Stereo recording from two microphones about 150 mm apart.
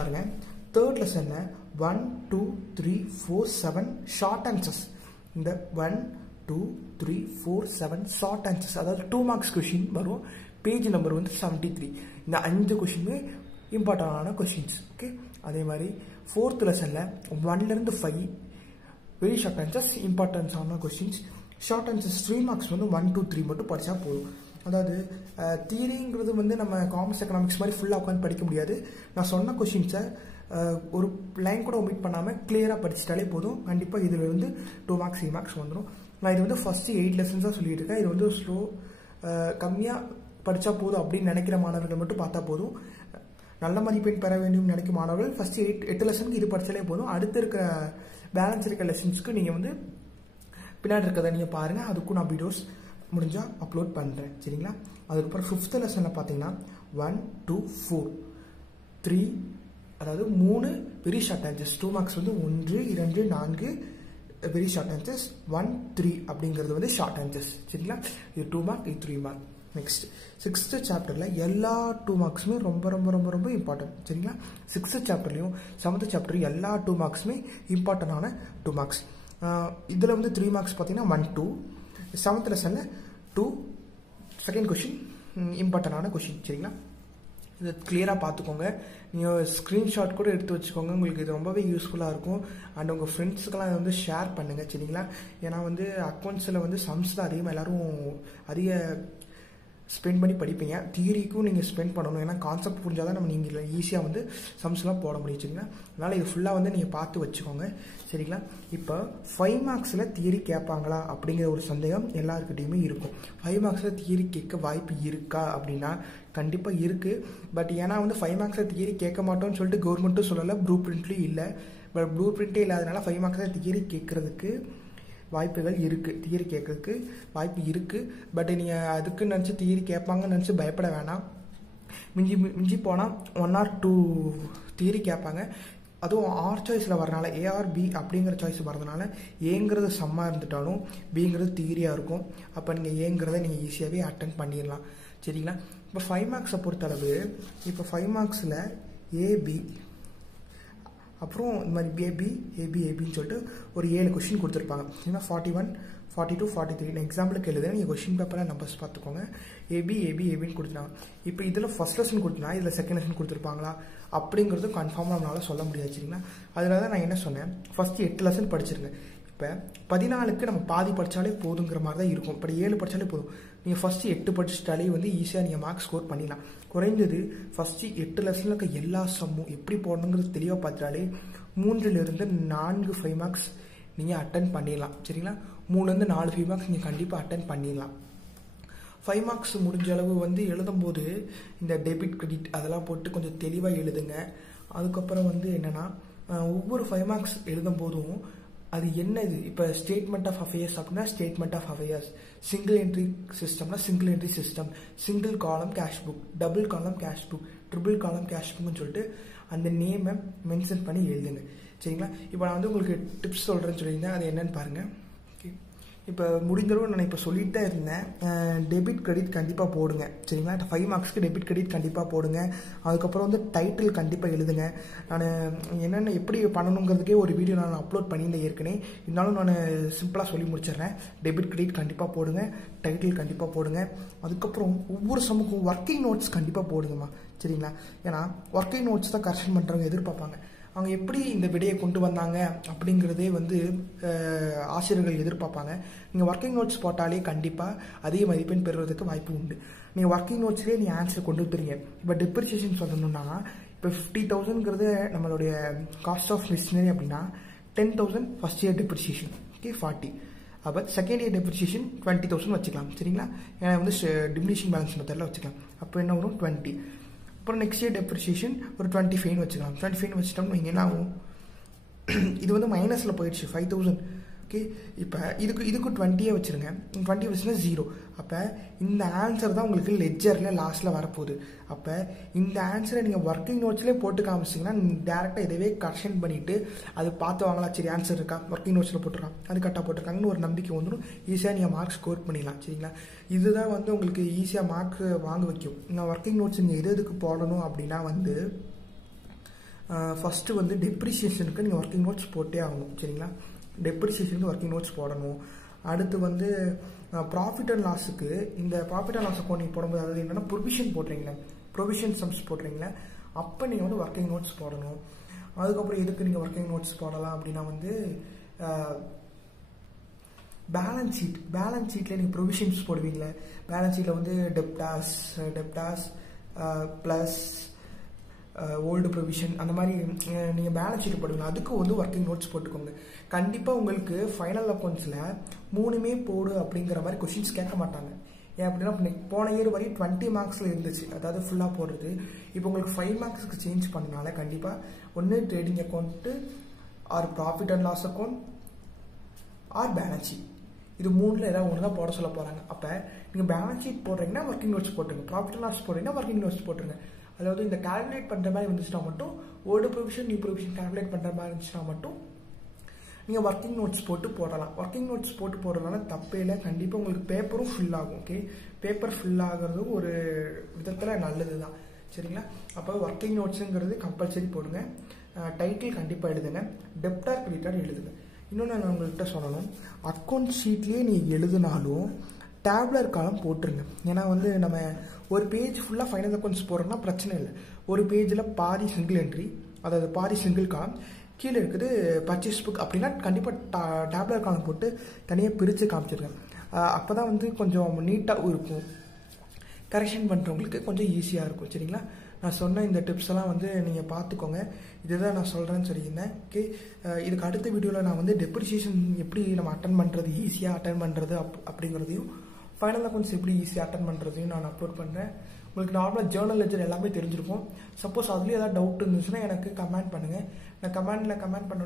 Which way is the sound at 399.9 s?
Centre (ahead or behind).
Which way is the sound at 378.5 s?
5° left (ahead or behind).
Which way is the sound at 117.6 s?
5° left (ahead or behind).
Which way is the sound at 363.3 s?
20° left (ahead or behind).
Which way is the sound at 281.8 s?
Centre (ahead or behind).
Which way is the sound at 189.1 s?
Centre (ahead or behind).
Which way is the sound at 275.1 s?
Centre (ahead or behind).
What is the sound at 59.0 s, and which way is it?
A woman's voice, 15° left (ahead or behind).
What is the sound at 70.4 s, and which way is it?
Speech, 30° left (ahead or behind).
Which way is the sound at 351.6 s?
5° left (ahead or behind).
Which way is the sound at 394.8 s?
20° left (ahead or behind).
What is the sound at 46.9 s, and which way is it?
A woman's voice, 10° left (ahead or behind).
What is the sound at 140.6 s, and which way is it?
Speech, centre (ahead or behind).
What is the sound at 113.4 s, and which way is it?
A man's voice, 5° left (ahead or behind).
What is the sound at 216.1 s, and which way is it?
Speech, 10° left (ahead or behind).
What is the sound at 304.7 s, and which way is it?
Speech, 15° left (ahead or behind).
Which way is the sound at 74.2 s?
15° left (ahead or behind).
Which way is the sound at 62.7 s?
25° left (ahead or behind).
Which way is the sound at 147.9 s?
20° left (ahead or behind).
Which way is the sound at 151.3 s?
20° left (ahead or behind).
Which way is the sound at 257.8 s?
10° left (ahead or behind).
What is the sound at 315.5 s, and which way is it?
Speech, 15° left (ahead or behind).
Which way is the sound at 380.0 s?
30° left (ahead or behind).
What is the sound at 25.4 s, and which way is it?
A man's voice, 20° left (ahead or behind).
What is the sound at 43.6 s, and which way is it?
A man's voice, 20° left (ahead or behind).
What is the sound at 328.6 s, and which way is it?
Speech, 20° left (ahead or behind).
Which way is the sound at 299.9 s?
20° left (ahead or behind).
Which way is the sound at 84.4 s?
10° left (ahead or behind).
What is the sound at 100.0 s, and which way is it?
Speech, 10° left (ahead or behind).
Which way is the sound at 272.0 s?
Centre (ahead or behind).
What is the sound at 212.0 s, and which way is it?
Speech, centre (ahead or behind).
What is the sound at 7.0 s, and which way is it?
A man's voice, 20° left (ahead or behind).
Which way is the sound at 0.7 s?
25° left (ahead or behind).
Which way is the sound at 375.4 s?
10° right (ahead or behind).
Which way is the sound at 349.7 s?
20° left (ahead or behind).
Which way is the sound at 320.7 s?
15° left (ahead or behind).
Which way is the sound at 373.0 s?
Centre (ahead or behind).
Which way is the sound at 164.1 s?
Centre (ahead or behind).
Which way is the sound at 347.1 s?
20° left (ahead or behind).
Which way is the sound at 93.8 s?
10° left (ahead or behind).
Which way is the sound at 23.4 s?
20° left (ahead or behind).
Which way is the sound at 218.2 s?
30° left (ahead or behind).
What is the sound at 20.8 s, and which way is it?
Speech, 25° left (ahead or behind).